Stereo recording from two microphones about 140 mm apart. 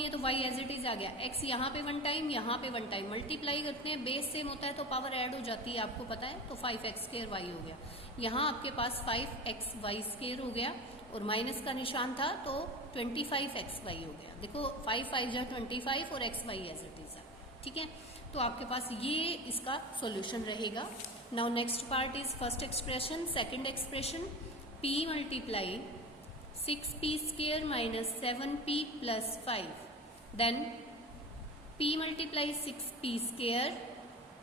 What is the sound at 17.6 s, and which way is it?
A woman's voice, 45° left (ahead or behind).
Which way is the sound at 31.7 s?
45° left (ahead or behind).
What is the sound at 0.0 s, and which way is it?
A woman's voice, 40° left (ahead or behind).